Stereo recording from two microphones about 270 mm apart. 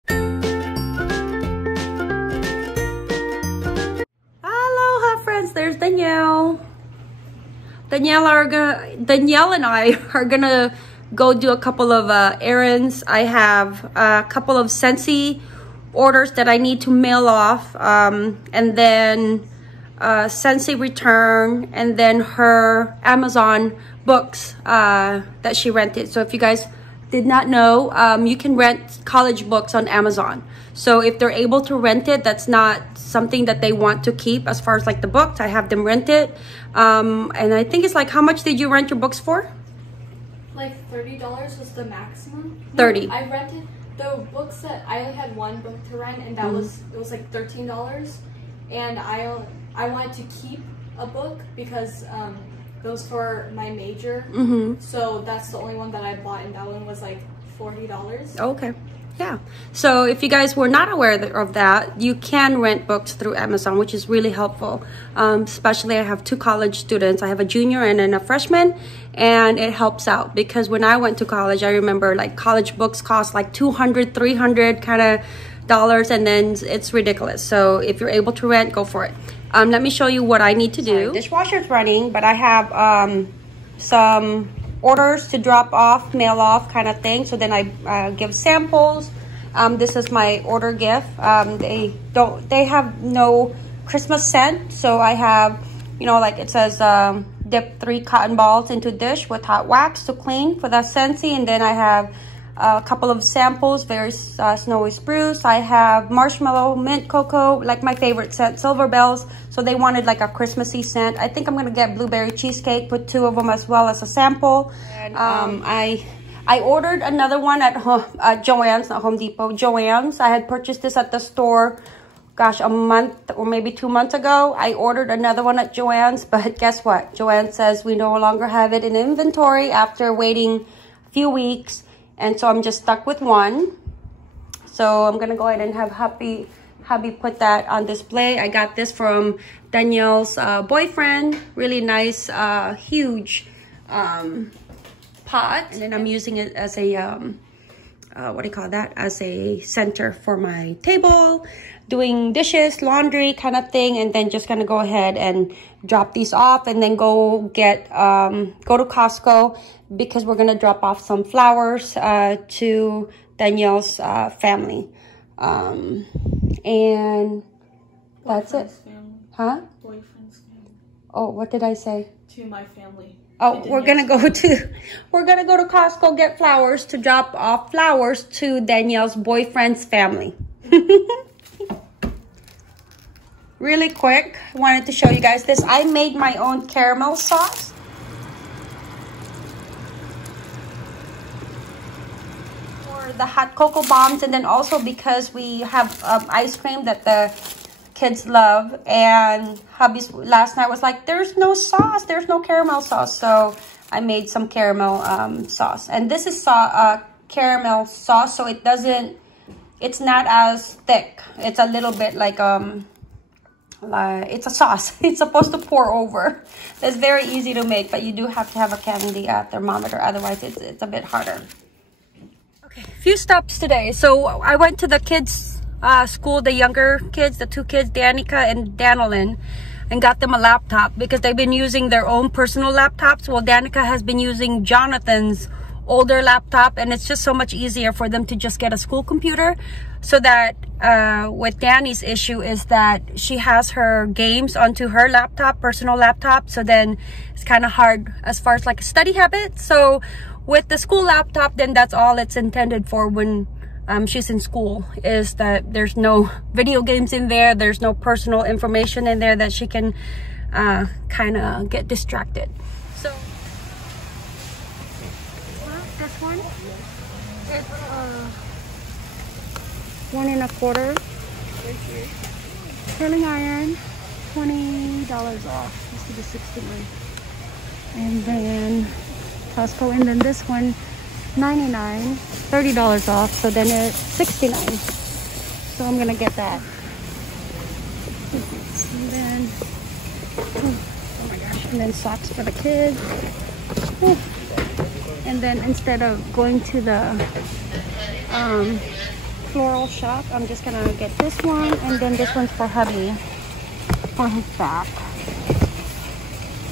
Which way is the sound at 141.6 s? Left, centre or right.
Centre.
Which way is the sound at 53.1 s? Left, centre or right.
Centre.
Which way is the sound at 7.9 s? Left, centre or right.
Centre.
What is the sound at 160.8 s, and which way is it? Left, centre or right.
A woman's voice, centre.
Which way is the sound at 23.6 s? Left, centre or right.
Centre.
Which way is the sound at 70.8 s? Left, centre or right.
Centre.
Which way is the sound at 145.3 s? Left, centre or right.
Centre.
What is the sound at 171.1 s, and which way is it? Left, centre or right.
Speech, centre.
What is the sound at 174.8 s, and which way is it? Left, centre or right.
A woman's voice, right.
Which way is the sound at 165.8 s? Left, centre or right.
Centre.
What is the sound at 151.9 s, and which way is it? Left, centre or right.
A woman's voice, centre.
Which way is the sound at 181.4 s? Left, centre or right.
Right.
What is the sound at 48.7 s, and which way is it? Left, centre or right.
A woman's voice, centre.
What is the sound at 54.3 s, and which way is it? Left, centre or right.
A woman's voice, centre.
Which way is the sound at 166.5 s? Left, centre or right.
Centre.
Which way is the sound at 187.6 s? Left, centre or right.
Centre.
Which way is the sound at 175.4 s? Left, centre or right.
Right.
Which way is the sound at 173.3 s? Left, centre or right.
Centre.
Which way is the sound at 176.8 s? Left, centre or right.
Centre.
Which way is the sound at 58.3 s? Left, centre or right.
Centre.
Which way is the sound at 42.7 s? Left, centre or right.
Centre.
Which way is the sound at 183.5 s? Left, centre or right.
Centre.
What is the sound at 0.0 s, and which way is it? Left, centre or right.
Jingle, centre.